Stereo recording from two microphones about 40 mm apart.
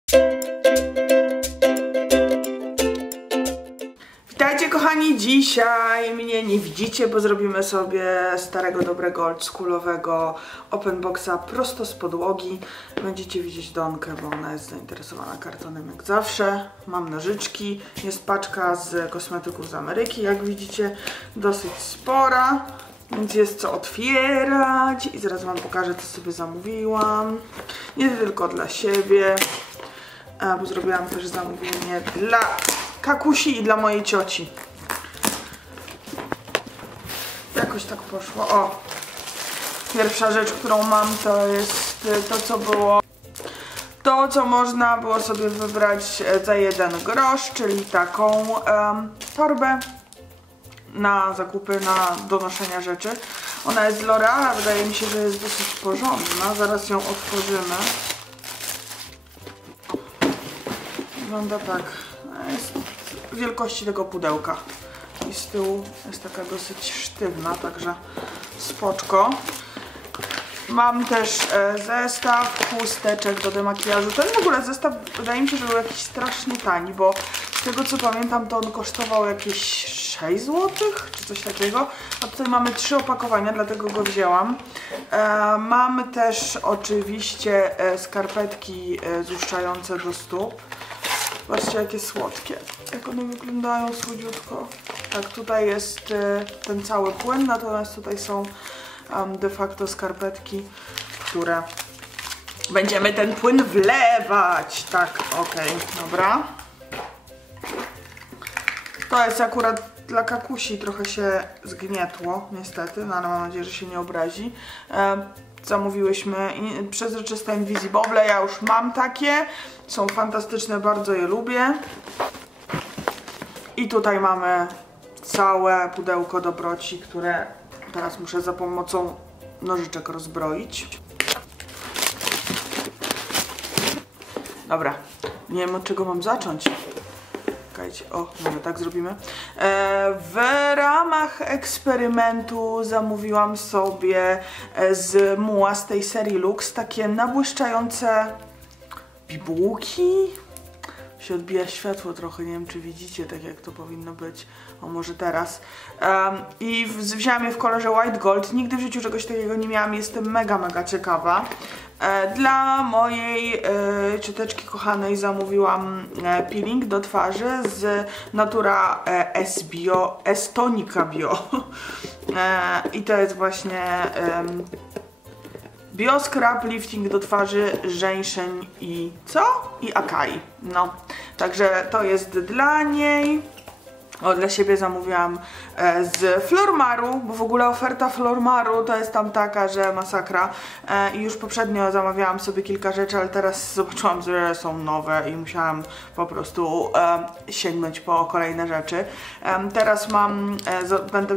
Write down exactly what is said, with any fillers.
Witajcie kochani, dzisiaj mnie nie widzicie, bo zrobimy sobie starego, dobrego, oldschoolowego open boxa prosto z podłogi. Będziecie widzieć Donkę, bo ona jest zainteresowana kartonem jak zawsze. Mam nożyczki, jest paczka z kosmetyków z Ameryki, jak widzicie, dosyć spora, więc jest co otwierać i zaraz wam pokażę, co sobie zamówiłam. Nie tylko dla siebie, bo zrobiłam też zamówienie dla Kakusi i dla mojej cioci. Jakoś tak poszło. O! Pierwsza rzecz, którą mam, to jest to, co było. To, co można było sobie wybrać za jeden grosz, czyli taką um, torbę na zakupy, na donoszenia rzeczy. Ona jest z L'Oreala, wydaje mi się, że jest dosyć porządna. Zaraz ją otworzymy. Wygląda tak. Jest wielkości tego pudełka i z tyłu jest taka dosyć sztywna, także spoczko. Mam też e, zestaw chusteczek do demakijażu. Ten w ogóle zestaw wydaje mi się, że był jakiś strasznie tani, bo z tego co pamiętam, to on kosztował jakieś sześć złotych czy coś takiego. A tutaj mamy trzy opakowania, dlatego go wzięłam. E, mamy też oczywiście e, skarpetki e, złuszczające do stóp. Zobaczcie, jakie słodkie, jak one wyglądają słodziutko. Tak, tutaj jest y, ten cały płyn, natomiast tutaj są um, de facto skarpetki, które będziemy ten płyn wlewać. Tak, okej, okay, dobra. To jest akurat dla Kakusi, trochę się zgnietło, niestety, no ale mam nadzieję, że się nie obrazi. E, zamówiłyśmy przezroczyste Invisible, ja już mam takie. Są fantastyczne, bardzo je lubię. I tutaj mamy całe pudełko dobroci, które teraz muszę za pomocą nożyczek rozbroić. Dobra, nie wiem, od czego mam zacząć. Czekajcie, o, może tak zrobimy. W ramach eksperymentu zamówiłam sobie z M U A z tej serii Lux takie nabłyszczające bibułki. Się odbija światło trochę, nie wiem czy widzicie, tak jak to powinno być. O, może teraz. Um, I wzięłam je w kolorze White Gold. Nigdy w życiu czegoś takiego nie miałam. Jestem mega, mega ciekawa. E, dla mojej e, cioteczki kochanej zamówiłam e, peeling do twarzy z Natura e, S Bio, Estonica Bio. E, I to jest właśnie e, Bio Scrub Lifting do twarzy, żeńszeń i co? I akai. No, także to jest dla niej. O, dla siebie zamówiłam e, z Flormaru, bo w ogóle oferta Flormaru to jest tam taka, że masakra. E, I już poprzednio zamawiałam sobie kilka rzeczy, ale teraz zobaczyłam, że są nowe i musiałam po prostu e, sięgnąć po kolejne rzeczy. E, teraz mam, e, z, będę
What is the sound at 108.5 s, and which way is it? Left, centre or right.
Speech, centre.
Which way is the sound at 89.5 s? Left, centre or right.
Centre.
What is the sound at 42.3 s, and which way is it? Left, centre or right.
Music, centre.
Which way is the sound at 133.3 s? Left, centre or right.
Centre.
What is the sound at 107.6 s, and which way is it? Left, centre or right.
Music, centre.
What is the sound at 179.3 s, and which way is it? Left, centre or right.
Speech, centre.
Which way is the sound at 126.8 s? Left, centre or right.
Centre.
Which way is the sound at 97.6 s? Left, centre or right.
Centre.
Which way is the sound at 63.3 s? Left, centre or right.
Centre.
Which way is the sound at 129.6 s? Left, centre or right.
Centre.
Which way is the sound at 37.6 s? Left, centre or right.
Centre.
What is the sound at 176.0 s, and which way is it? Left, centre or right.
Speech, centre.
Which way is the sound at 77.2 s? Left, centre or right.
Centre.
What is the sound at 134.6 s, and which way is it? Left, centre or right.
Speech, centre.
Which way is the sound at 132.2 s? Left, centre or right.
Centre.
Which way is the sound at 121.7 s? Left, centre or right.
Right.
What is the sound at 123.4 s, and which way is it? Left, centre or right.
Speech, centre.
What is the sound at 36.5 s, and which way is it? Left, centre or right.
Walk, right.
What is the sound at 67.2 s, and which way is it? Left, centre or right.
Speech, centre.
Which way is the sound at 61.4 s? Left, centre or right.
Centre.